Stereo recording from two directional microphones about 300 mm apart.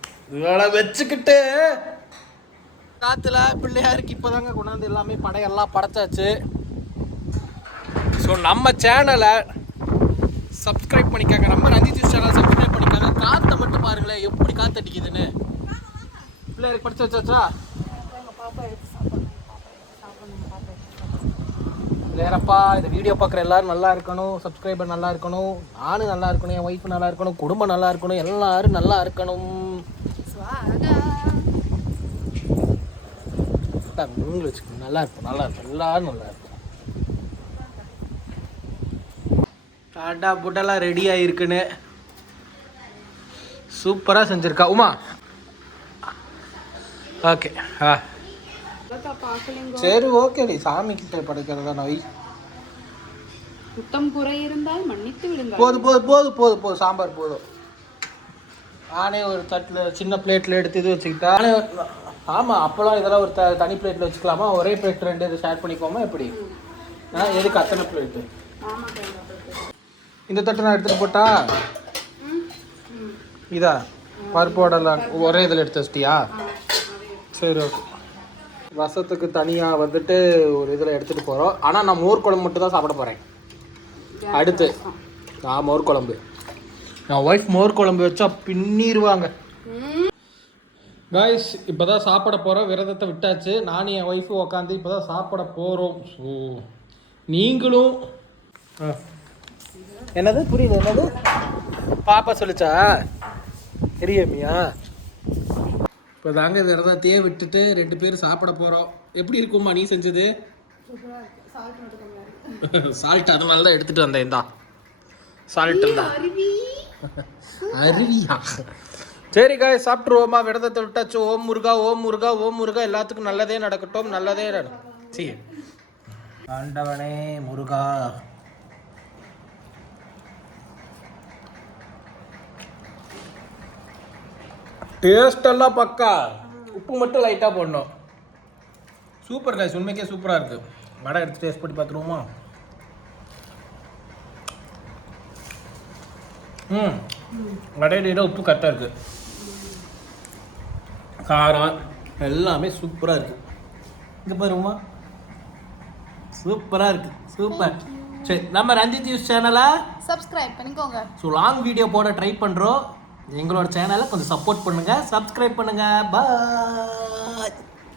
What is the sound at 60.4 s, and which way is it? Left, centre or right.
Speech, centre.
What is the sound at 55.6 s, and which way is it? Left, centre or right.
A man's voice, centre.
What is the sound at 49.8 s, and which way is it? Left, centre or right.
A man's voice, centre.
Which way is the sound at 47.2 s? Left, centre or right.
Centre.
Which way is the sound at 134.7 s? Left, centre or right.
Centre.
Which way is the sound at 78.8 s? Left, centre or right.
Centre.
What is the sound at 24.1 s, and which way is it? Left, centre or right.
Speech, centre.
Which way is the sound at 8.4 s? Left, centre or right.
Centre.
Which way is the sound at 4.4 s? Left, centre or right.
Left.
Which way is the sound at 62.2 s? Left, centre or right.
Centre.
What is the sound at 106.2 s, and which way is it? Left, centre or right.
A man's voice, centre.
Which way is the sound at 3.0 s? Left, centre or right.
Centre.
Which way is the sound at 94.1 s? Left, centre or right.
Centre.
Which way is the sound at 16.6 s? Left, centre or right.
Left.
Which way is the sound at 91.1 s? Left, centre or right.
Centre.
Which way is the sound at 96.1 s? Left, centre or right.
Centre.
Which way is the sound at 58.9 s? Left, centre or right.
Centre.